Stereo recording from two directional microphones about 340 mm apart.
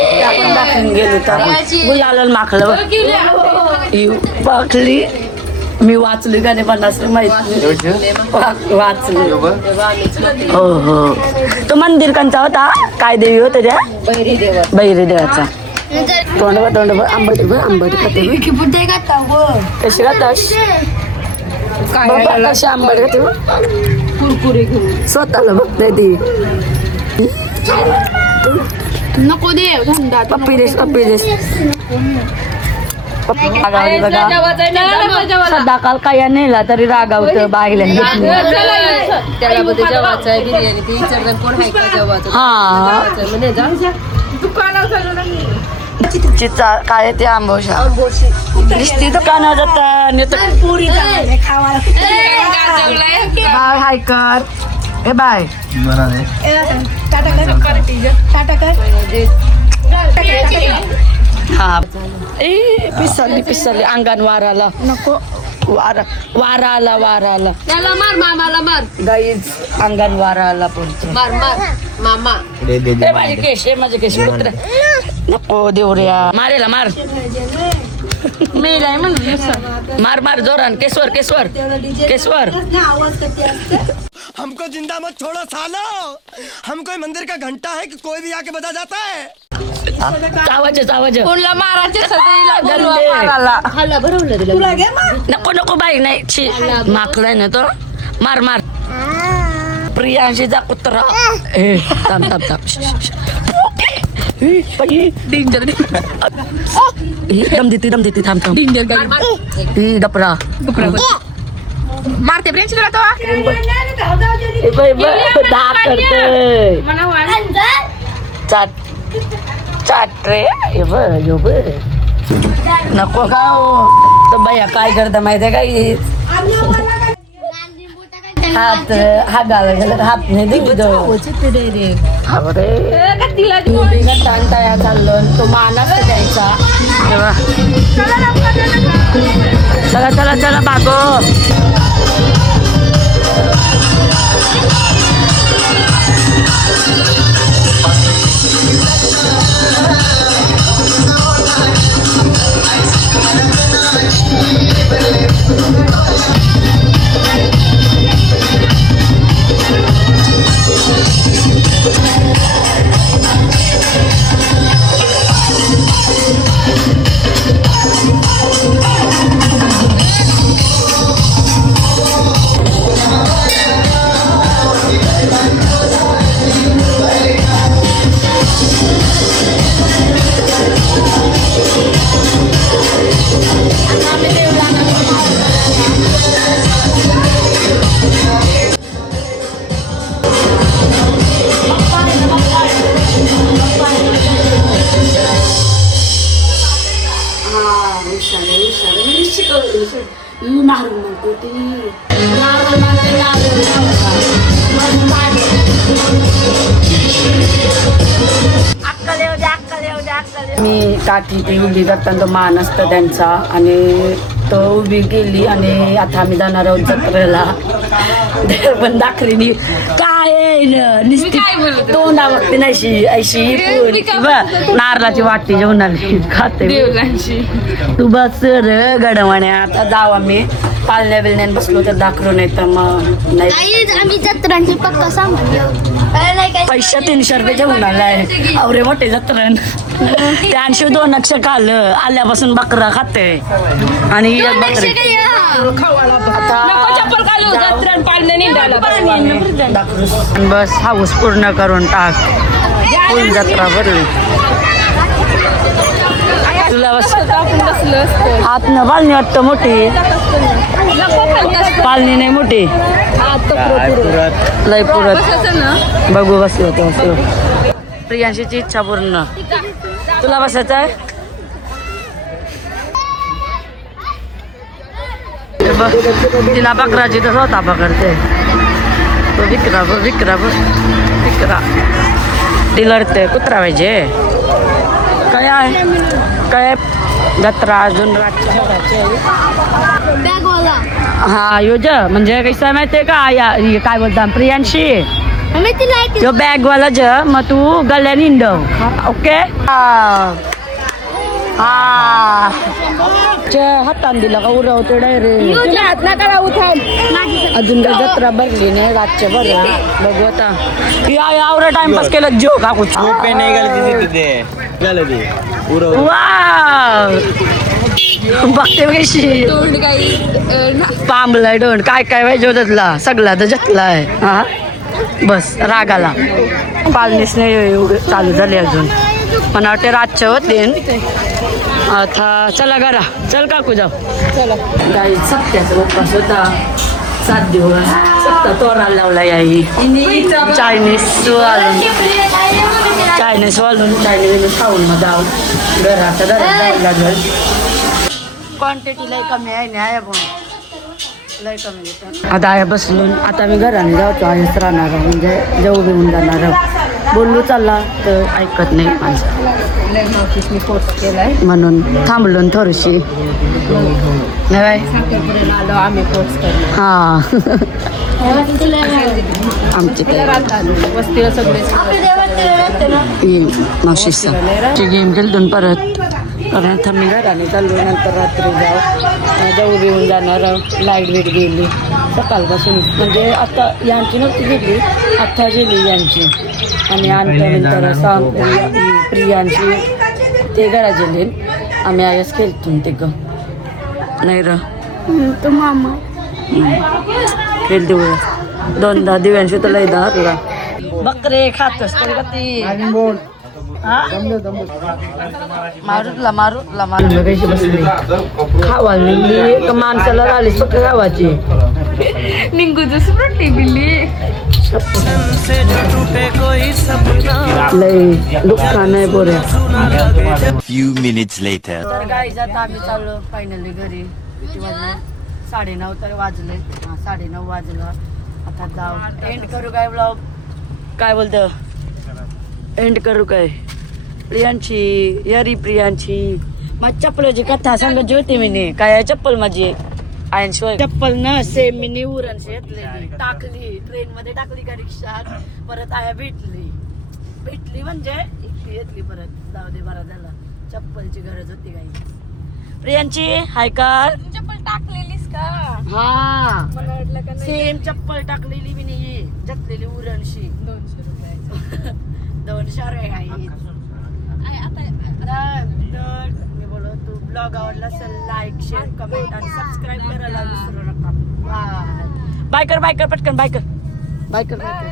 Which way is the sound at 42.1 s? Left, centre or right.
Centre.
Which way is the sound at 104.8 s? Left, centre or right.
Centre.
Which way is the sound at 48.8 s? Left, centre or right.
Centre.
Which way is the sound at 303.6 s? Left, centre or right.
Centre.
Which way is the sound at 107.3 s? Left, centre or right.
Centre.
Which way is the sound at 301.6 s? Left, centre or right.
Centre.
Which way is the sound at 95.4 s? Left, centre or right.
Right.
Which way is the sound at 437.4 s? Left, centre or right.
Centre.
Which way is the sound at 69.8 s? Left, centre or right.
Centre.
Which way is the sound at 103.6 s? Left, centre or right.
Centre.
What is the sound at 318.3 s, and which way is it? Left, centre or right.
Speech, centre.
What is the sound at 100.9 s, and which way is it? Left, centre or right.
Speech, right.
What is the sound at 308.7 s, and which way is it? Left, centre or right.
A man's voice, centre.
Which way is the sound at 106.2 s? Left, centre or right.
Right.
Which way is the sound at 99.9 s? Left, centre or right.
Centre.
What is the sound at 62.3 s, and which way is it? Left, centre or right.
A woman's voice, right.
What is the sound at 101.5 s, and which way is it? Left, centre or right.
Speech, centre.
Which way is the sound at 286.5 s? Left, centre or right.
Centre.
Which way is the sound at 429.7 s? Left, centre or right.
Centre.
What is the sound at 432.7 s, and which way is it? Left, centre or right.
Speech, right.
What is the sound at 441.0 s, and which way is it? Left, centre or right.
Speech, centre.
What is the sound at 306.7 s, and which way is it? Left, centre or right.
Speech, centre.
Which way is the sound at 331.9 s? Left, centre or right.
Centre.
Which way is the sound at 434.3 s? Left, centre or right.
Centre.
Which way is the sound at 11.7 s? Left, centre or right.
Centre.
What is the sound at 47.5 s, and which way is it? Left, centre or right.
Speech, centre.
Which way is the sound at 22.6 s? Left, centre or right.
Centre.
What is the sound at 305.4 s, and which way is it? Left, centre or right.
Speech, centre.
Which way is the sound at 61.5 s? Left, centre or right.
Centre.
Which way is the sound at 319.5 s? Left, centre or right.
Centre.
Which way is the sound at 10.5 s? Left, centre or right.
Centre.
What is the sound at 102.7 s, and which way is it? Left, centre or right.
Speech, right.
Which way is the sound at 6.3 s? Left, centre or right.
Centre.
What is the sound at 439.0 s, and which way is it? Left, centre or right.
Speech, centre.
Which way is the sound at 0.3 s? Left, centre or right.
Centre.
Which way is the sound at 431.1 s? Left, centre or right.
Right.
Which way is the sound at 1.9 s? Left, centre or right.
Right.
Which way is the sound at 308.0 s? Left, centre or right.
Right.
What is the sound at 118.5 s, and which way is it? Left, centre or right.
Speech, centre.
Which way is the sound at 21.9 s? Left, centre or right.
Left.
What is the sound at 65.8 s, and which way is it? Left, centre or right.
A woman's voice, right.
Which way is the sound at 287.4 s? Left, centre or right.
Centre.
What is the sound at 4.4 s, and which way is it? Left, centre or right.
Speech, centre.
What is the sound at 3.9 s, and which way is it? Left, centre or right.
Speech, centre.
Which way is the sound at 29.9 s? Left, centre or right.
Centre.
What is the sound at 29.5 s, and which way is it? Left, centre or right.
Speech, right.